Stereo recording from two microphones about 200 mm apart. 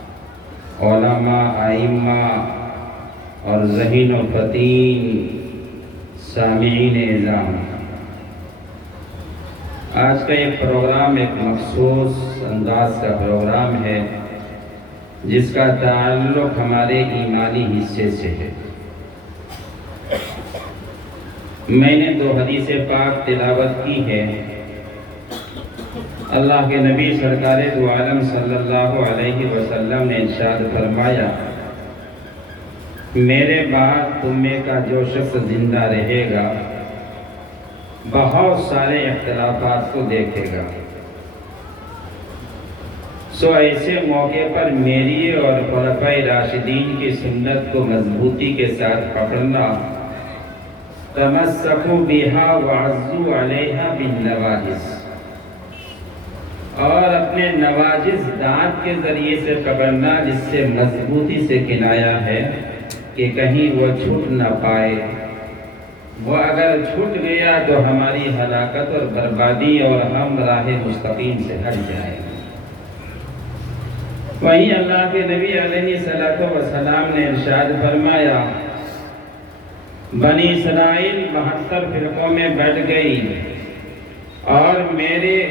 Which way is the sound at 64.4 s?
50° right (ahead or behind).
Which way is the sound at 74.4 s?
50° right (ahead or behind).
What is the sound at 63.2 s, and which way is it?
A man's voice, 50° right (ahead or behind).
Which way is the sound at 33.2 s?
50° right (ahead or behind).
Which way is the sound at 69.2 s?
50° right (ahead or behind).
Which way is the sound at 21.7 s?
50° right (ahead or behind).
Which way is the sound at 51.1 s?
50° right (ahead or behind).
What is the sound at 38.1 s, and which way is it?
A man's voice, 50° right (ahead or behind).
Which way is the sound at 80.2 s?
50° right (ahead or behind).